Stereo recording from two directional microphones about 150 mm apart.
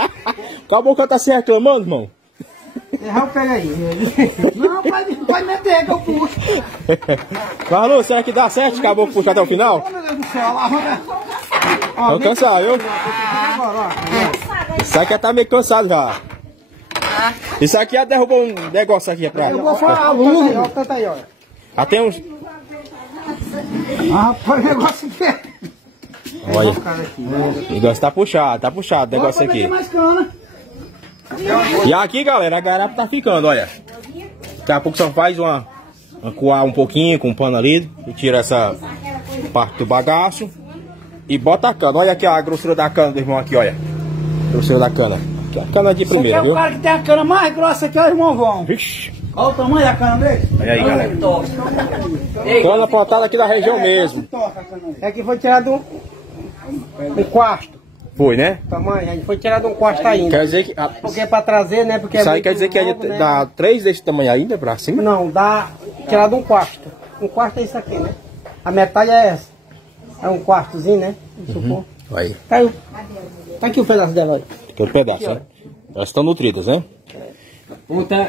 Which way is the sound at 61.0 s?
Centre (ahead or behind).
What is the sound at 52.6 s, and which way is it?
Speech, 35° right (ahead or behind).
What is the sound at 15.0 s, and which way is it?
Speech, 30° right (ahead or behind).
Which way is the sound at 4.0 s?
30° right (ahead or behind).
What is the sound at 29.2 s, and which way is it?
Speech, 45° right (ahead or behind).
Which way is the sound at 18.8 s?
80° right.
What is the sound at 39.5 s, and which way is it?
Speech, 60° right (ahead or behind).